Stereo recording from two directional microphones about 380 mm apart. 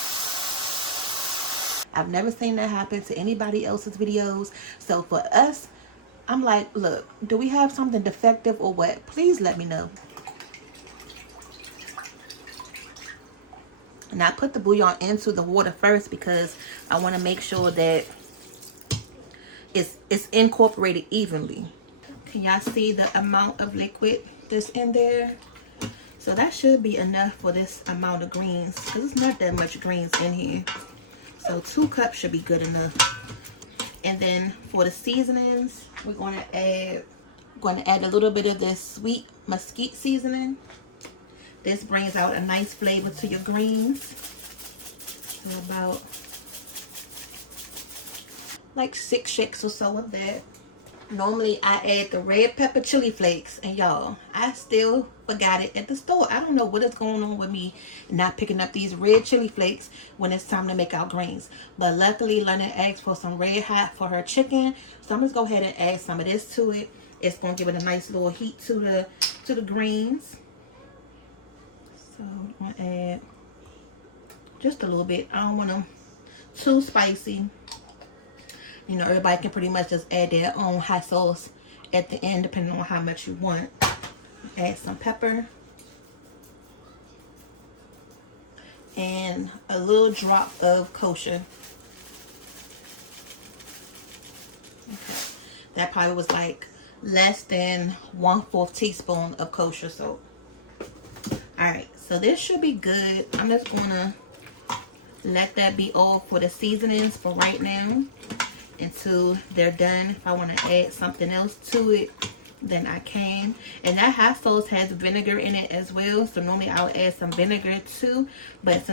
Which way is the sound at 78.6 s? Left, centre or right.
Left.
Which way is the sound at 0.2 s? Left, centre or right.
Centre.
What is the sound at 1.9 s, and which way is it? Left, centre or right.
A woman's voice, right.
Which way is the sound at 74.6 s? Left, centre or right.
Left.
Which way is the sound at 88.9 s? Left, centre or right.
Centre.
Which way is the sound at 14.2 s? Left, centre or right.
Right.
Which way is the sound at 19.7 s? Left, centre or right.
Right.